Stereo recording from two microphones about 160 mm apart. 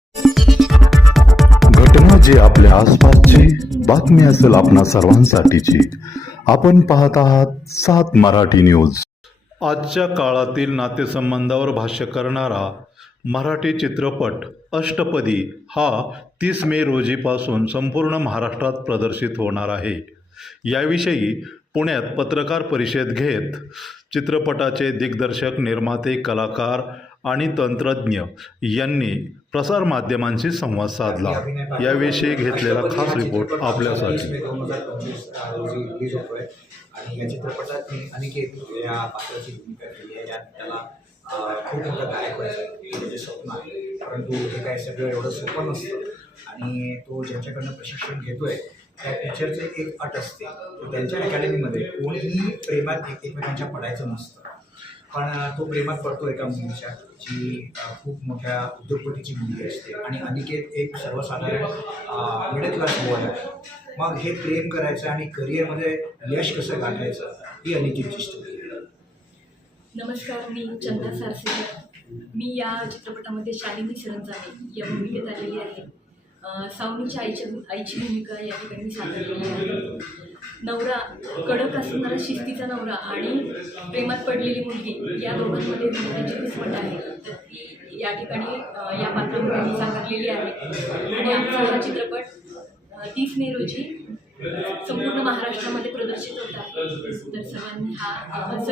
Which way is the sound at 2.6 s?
20° left (ahead or behind).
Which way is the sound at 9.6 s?
5° right (ahead or behind).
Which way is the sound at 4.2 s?
15° left (ahead or behind).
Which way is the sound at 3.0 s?
Centre (ahead or behind).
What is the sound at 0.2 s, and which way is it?
Music, centre (ahead or behind).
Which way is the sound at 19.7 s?
5° right (ahead or behind).